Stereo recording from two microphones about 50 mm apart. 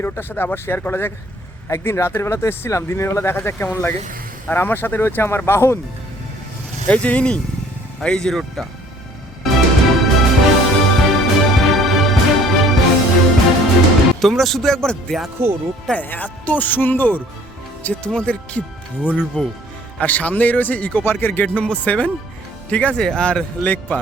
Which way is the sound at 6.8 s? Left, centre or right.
Left.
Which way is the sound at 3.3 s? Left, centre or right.
Left.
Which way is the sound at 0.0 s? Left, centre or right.
Left.